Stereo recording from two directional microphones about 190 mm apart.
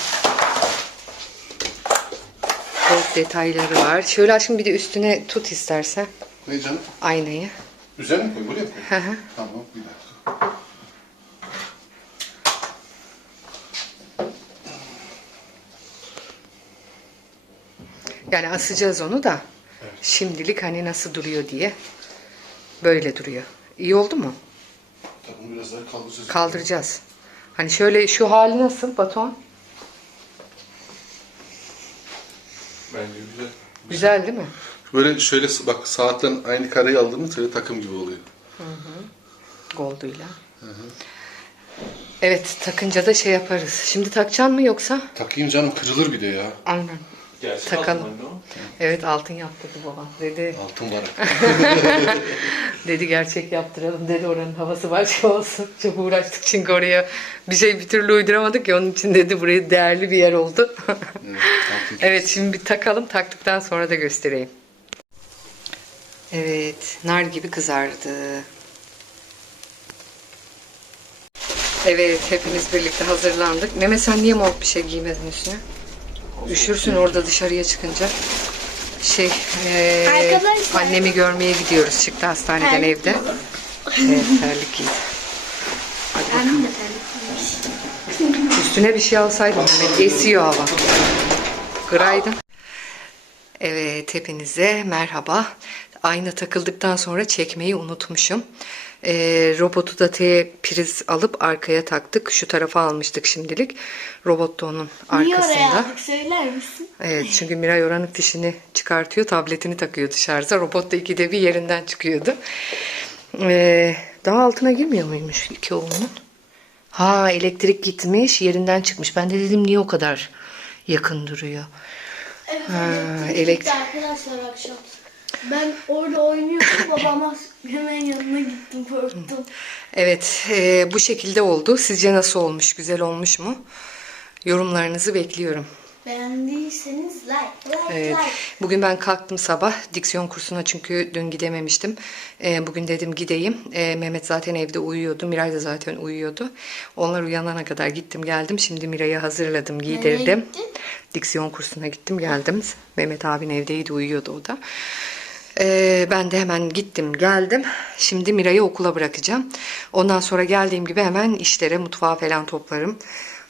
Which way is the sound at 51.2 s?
5° left (ahead or behind).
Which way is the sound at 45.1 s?
50° left (ahead or behind).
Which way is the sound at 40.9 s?
Centre (ahead or behind).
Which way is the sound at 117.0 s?
Centre (ahead or behind).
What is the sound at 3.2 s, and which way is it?
Speech, 5° right (ahead or behind).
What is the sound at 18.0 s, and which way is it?
A woman's voice, 15° left (ahead or behind).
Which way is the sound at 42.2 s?
Centre (ahead or behind).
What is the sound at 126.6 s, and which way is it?
Speech, centre (ahead or behind).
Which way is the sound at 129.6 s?
Centre (ahead or behind).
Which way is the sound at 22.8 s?
15° left (ahead or behind).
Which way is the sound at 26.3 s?
15° left (ahead or behind).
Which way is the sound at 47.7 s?
Centre (ahead or behind).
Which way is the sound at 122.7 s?
Centre (ahead or behind).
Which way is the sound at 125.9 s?
50° right (ahead or behind).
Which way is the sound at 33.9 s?
5° right (ahead or behind).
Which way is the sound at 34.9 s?
15° left (ahead or behind).